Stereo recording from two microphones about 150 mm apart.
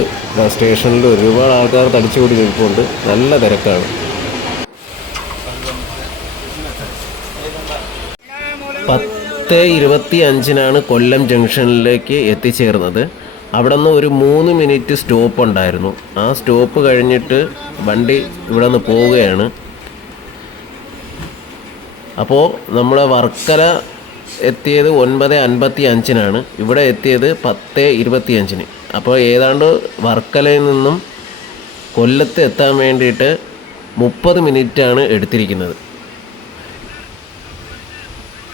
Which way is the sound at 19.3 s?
50° left (ahead or behind).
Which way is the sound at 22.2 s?
45° left (ahead or behind).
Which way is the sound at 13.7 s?
50° left (ahead or behind).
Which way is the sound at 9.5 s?
50° left (ahead or behind).